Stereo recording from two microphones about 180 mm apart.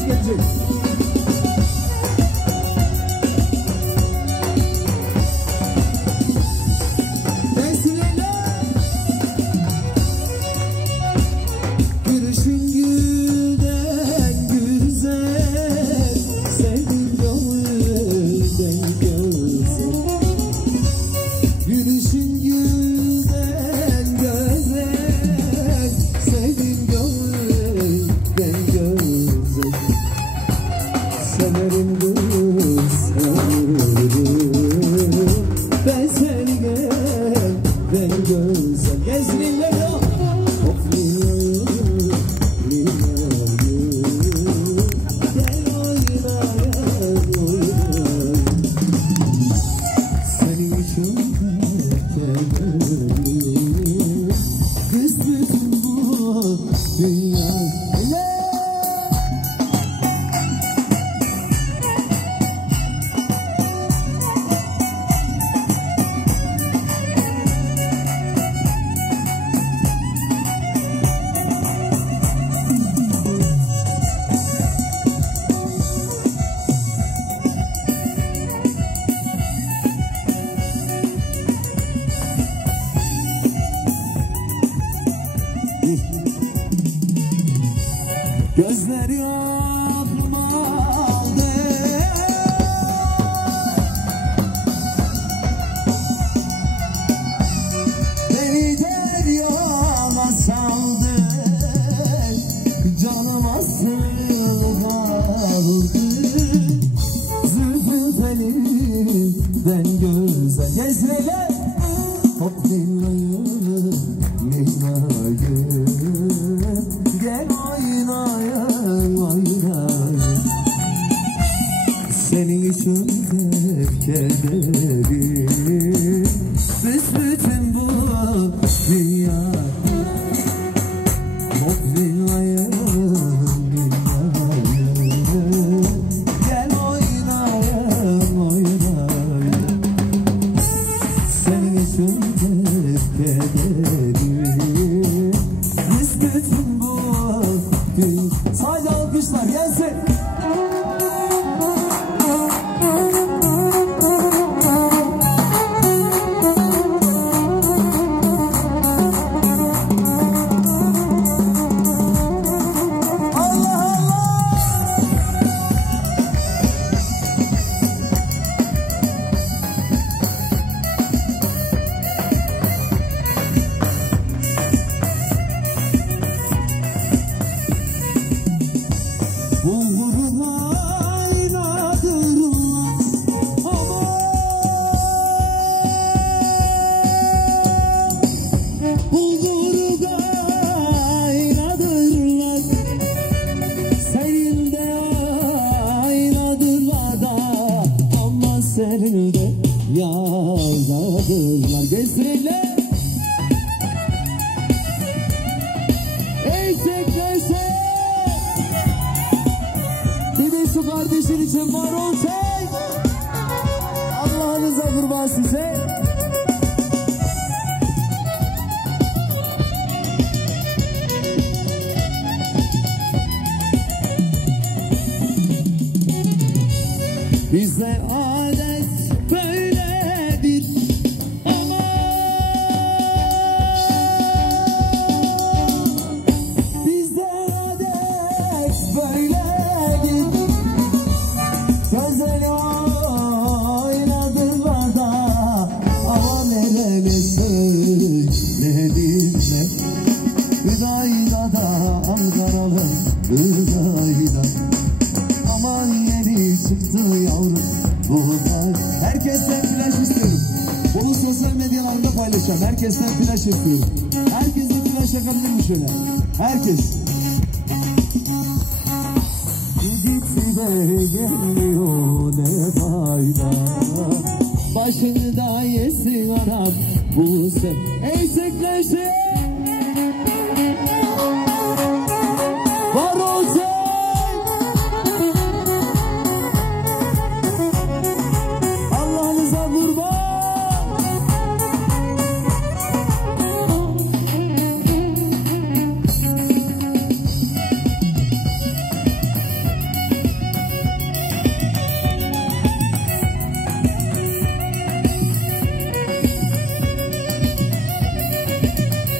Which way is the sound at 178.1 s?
50° right (ahead or behind).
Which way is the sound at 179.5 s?
25° right (ahead or behind).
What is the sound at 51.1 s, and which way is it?
Music, 40° right (ahead or behind).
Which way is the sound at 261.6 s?
60° right (ahead or behind).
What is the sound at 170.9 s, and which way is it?
Music, 50° right (ahead or behind).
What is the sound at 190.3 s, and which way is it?
Music, 50° right (ahead or behind).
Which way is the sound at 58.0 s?
20° right (ahead or behind).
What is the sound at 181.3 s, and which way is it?
Music, 20° right (ahead or behind).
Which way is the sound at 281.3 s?
15° right (ahead or behind).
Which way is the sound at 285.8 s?
25° left (ahead or behind).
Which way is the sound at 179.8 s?
40° right (ahead or behind).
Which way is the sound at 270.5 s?
25° left (ahead or behind).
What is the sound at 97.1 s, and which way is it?
Music, 50° right (ahead or behind).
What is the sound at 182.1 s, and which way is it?
Music, 40° right (ahead or behind).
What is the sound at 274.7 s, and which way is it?
Music, 55° right (ahead or behind).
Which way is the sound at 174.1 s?
45° right (ahead or behind).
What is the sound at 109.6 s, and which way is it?
Music, 35° right (ahead or behind).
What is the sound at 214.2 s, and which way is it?
Music, 20° left (ahead or behind).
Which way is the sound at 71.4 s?
40° right (ahead or behind).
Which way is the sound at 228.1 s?
55° right (ahead or behind).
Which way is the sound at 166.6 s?
50° right (ahead or behind).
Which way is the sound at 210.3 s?
20° right (ahead or behind).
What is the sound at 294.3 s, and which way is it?
Music, 55° right (ahead or behind).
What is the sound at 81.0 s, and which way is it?
Music, 50° right (ahead or behind).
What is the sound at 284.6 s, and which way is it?
Music, 25° left (ahead or behind).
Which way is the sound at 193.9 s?
50° right (ahead or behind).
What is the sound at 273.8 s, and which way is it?
Music, 20° right (ahead or behind).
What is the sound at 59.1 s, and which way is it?
Music, 35° right (ahead or behind).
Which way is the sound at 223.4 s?
55° right (ahead or behind).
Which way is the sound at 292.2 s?
Centre (ahead or behind).